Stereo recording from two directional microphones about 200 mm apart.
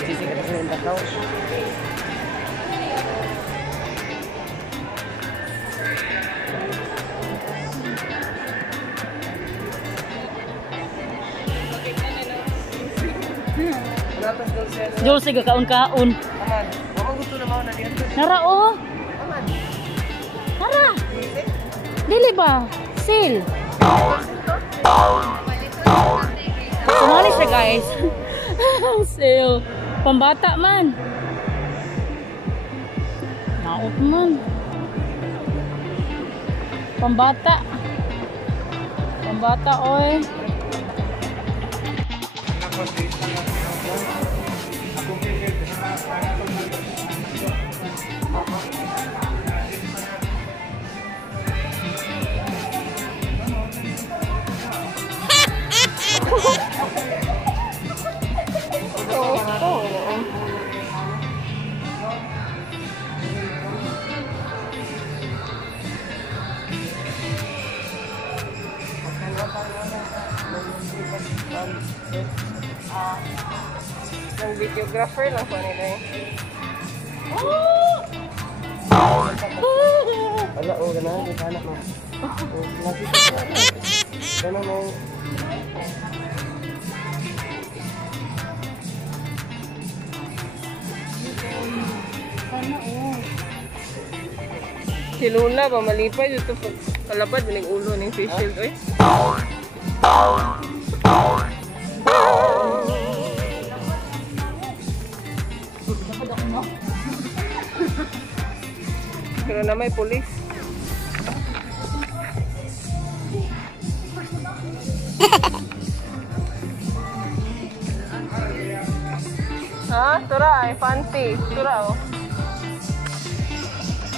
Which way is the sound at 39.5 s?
20° left (ahead or behind).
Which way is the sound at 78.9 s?
Centre (ahead or behind).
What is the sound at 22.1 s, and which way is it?
Speech, 15° left (ahead or behind).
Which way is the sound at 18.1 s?
10° left (ahead or behind).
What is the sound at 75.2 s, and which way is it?
Speech, 15° right (ahead or behind).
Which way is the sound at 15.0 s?
5° left (ahead or behind).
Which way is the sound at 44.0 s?
Centre (ahead or behind).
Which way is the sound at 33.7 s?
35° left (ahead or behind).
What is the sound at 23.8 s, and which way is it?
Speech, centre (ahead or behind).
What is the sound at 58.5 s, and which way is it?
Music, centre (ahead or behind).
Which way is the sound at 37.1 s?
30° left (ahead or behind).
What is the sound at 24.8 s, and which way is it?
Music, centre (ahead or behind).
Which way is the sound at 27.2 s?
5° left (ahead or behind).